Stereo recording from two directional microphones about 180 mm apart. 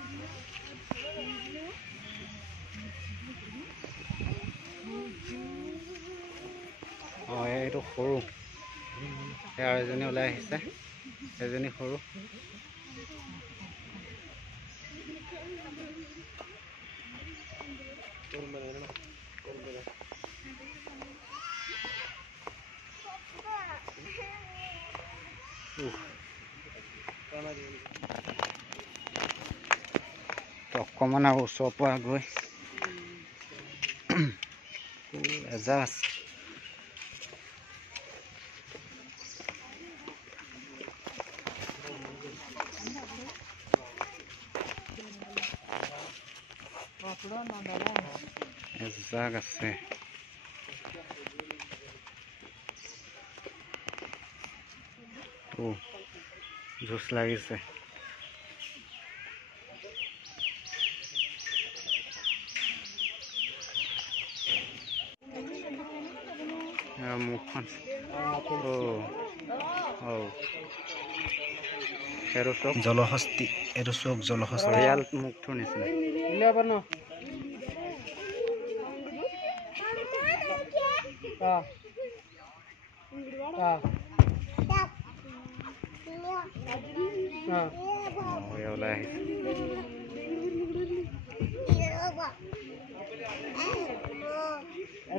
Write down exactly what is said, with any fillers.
অঁ এইটো সৰু আৰু এজনী ওলাই আহিছে এজনী সৰু অকণমান আৰু ওচৰৰ পৰা গৈ এজা আছে এজাক আছে জোচ লাগিছে মুখখন জলহস্তি এইটো চোক জলহস্তি ৰিয়েল মুখটোৰ নিচিনা ওলাই আহিছে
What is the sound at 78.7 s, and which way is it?
Music, 35° left (ahead or behind).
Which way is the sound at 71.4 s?
30° left (ahead or behind).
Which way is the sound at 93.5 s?
30° left (ahead or behind).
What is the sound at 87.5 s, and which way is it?
A man's voice, 35° left (ahead or behind).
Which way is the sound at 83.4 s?
35° left (ahead or behind).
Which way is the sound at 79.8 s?
30° left (ahead or behind).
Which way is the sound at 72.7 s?
Centre (ahead or behind).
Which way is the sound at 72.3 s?
15° right (ahead or behind).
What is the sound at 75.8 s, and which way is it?
A man's voice, 35° left (ahead or behind).